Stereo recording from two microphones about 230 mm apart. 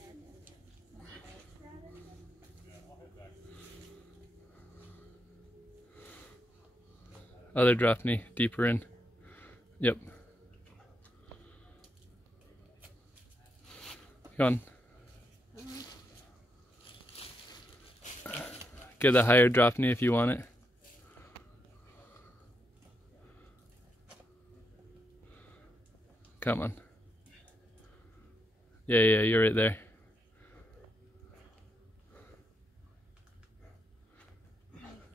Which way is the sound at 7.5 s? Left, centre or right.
Centre.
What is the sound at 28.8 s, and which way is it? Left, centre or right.
Speech, centre.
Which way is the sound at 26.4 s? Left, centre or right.
Centre.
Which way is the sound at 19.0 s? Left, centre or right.
Centre.